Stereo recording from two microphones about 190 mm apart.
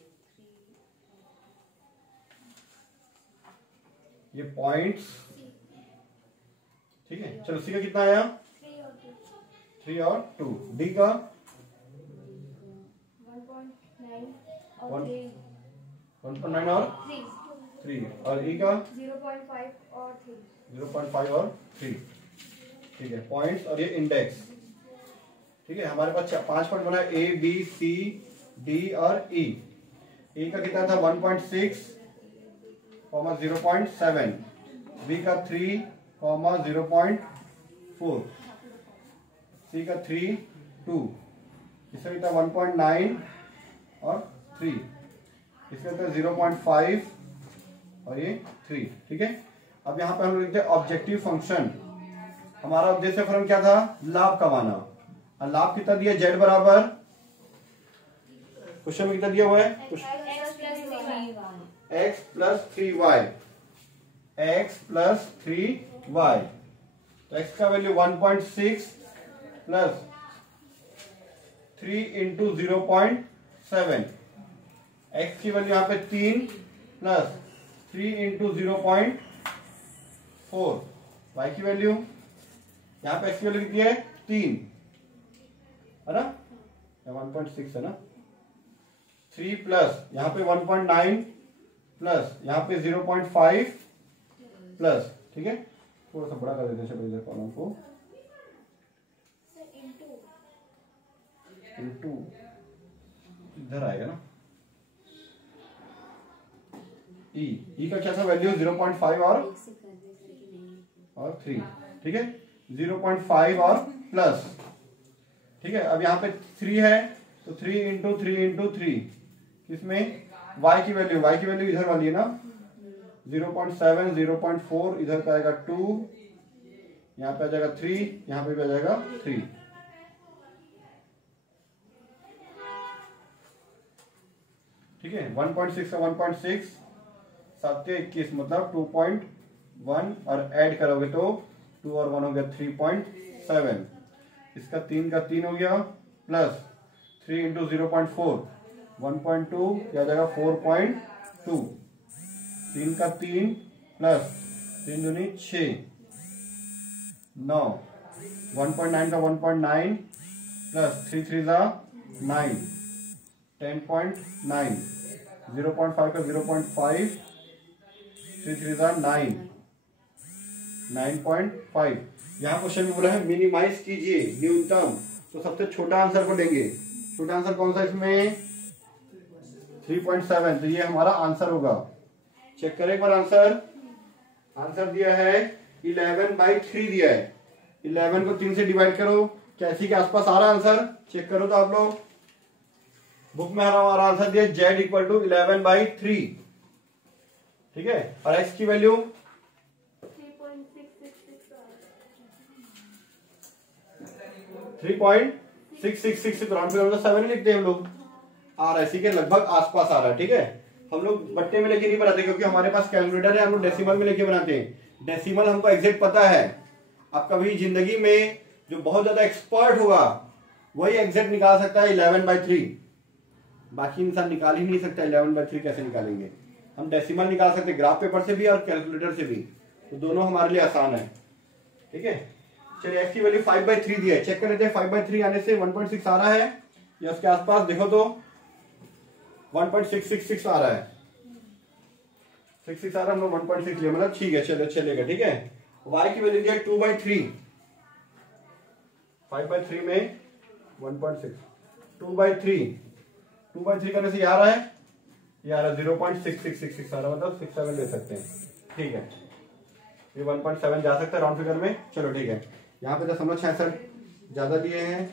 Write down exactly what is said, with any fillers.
ये पॉइंट्स, ठीक है। चलो सी का कितना आया? थ्री और टू। डी का वन पॉइंट नाइन और थ्री, और ई का ज़ीरो पॉइंट फाइव और थ्री ज़ीरो पॉइंट फाइव और थ्री, ठीक है। पॉइंट्स और ये इंडेक्स, ठीक है। हमारे पास पांच पॉइंट बना ए बी सी डी और ई। ई का कितना था? One point six comma zero point seven, B का three comma zero point four, सी का थ्री टू, इसका कितना? वन पॉइंट नाइन और थ्री, इसका कितना? ज़ीरो पॉइंट फाइव और ये थ्री, ठीक है। अब यहाँ पे हम लोग लिखते हैं ऑब्जेक्टिव फंक्शन। हमारा उद्देश्य फलन क्या था? लाभ कमाना। और लाभ कितना दिया? जेड बराबर, क्वेश्चन में कितना दिया हुआ है? X plus three Y, x plus three Y. तो एक्स का value one point six plus three into zero point seven, x की वैल्यू यहाँ पे तीन plus three into zero point four, Y की वैल्यू यहाँ पे एक्स की वैल्यू कितनी है? तीन, है ना? वन पॉइंट सिक्स है ना? थ्री प्लस यहाँ पे वन पॉइंट नाइन प्लस यहाँ पे ज़ीरो पॉइंट फाइव प्लस, ठीक है। थोड़ा सा बड़ा कर देते हैं कॉलम को, इनटू इधर आएगा ना। ई ई का क्या था वैल्यू? ज़ीरो पॉइंट फाइव और और थ्री, ठीक है। ज़ीरो पॉइंट फाइव और प्लस, ठीक है। अब यहाँ पे थ्री है तो three into three into three, इसमें y की वैल्यू, y की वैल्यू इधर वाली है ना, zero point seven, zero point four, इधर का आएगा टू, यहाँ पे आ जाएगा थ्री, यहाँ पे भी आ जाएगा थ्री। ठीक है। वन पॉइंट सिक्स का वन पॉइंट सिक्स, सात इक्कीस मतलब टू पॉइंट वन, और ऐड करोगे तो टू और वन हो गया थ्री पॉइंट सेवन, इसका तीन का तीन हो गया, plus three into zero point four, one point two, क्या जाएगा फोर पॉइंट टू, तीन का तीन प्लस तीन दूनी छः, नौ, वन पॉइंट नाइन का one point nine plus three three जा nine, ten point nine, zero point five का zero point five, three three जा नाइन, नाइन पॉइंट फाइव। यहाँ क्वेश्चन में बोला है मिनिमाइज कीजिए न्यूनतम, तो सबसे छोटा आंसर को लेंगे। छोटा आंसर कौन सा इसमें? थ्री पॉइंट सेवन, तो ये हमारा आंसर होगा। चेक करें एक बार आंसर। आंसर दिया है इलेवन बाई थ्री दिया है, इलेवन को तीन से डिवाइड करो, क्या इसी के आसपास आ रहा है आंसर? चेक करो तो आप लोग, बुक में हमारा आंसर दिया Z equal to eleven by three, ठीक है। और एक्स की value three point six six six, seven लिखते हैं हम लोग, आ रहा है इसी के लगभग आसपास आ रहा है, ठीक है। हम लोग बट्टे में लेके नहीं बनाते क्योंकि हमारे पास कैलकुलेटर है, हम लोग डेसिमल में लेके बनाते हैं। डेसिमल हमको एग्जैक्ट पता है। अब कभी जिंदगी में जो बहुत ज्यादा एक्सपर्ट होगा वही एग्जैक्ट निकाल सकता है इलेवन बाई थ्री, बाकी इंसान निकाल ही नहीं सकता। इलेवन बाई थ्री कैसे निकालेंगे? हम डेसिमल निकाल सकते ग्राफ पेपर से भी और कैलकुलेटर से भी, तो दोनों हमारे लिए आसान है, ठीक है। चलिए एक्स की वैल्यू फाइव बाई थ्री दिया है, चेक कर लेते हैं। फाइव बाई थ्री आने से वन पॉइंट सिक्स आ रहा है या उसके आसपास? देखो तो one point six six six आ रहा है, सिक्स सिक्स आ रहा है, हम लोग वन पॉइंट सिक्स लिया, मतलब ठीक है, चलो चलेगा, ठीक है। y की वैल्यू दिया two by three, five by three में one point six, two by three, two by three करने से आ रहा है, ये आ रहा है zero point six six six six आ रहा है, मतलब सिक्स सेवन ले सकते हैं, ठीक है। ये वन पॉइंट सेवन जा सकता है राउंड फिगर में, चलो ठीक है। यहाँ पे तो समझ है सर, ज्यादा दिए हैं।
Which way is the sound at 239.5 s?
35° right (ahead or behind).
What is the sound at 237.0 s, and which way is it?
A man's voice, 30° right (ahead or behind).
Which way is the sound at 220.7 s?
35° right (ahead or behind).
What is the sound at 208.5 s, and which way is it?
A man's voice, 35° right (ahead or behind).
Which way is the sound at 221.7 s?
30° right (ahead or behind).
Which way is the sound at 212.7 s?
45° right (ahead or behind).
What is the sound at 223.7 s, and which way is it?
A man's voice, 35° right (ahead or behind).